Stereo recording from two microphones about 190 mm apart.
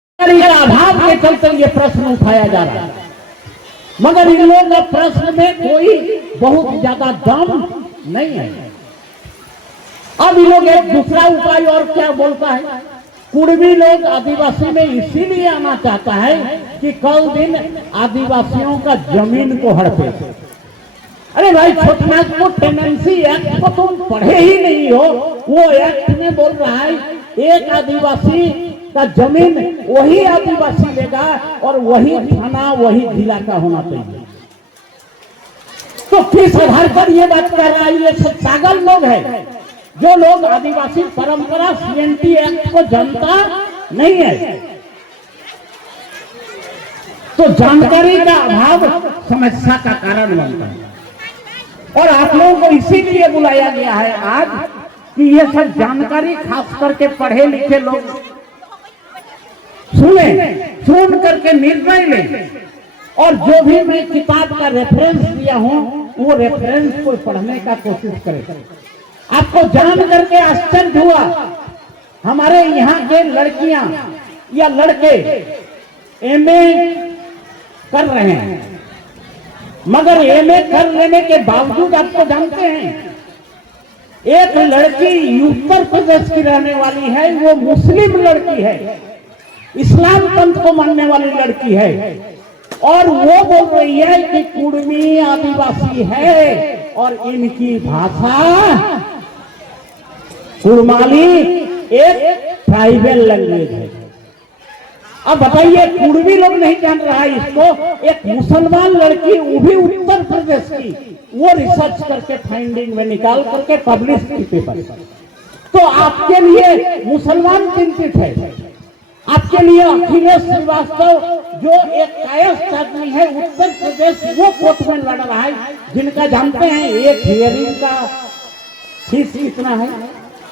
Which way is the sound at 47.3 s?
30° right (ahead or behind).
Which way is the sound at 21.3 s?
30° right (ahead or behind).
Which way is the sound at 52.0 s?
45° right (ahead or behind).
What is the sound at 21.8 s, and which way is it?
A man's voice, 30° right (ahead or behind).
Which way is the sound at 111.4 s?
35° right (ahead or behind).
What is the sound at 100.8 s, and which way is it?
A man's voice, 35° right (ahead or behind).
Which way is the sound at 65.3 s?
35° right (ahead or behind).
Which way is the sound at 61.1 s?
50° right (ahead or behind).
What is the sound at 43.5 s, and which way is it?
A woman's voice, 30° right (ahead or behind).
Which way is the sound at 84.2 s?
35° right (ahead or behind).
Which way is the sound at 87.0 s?
35° right (ahead or behind).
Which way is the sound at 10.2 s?
30° right (ahead or behind).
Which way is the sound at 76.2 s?
35° right (ahead or behind).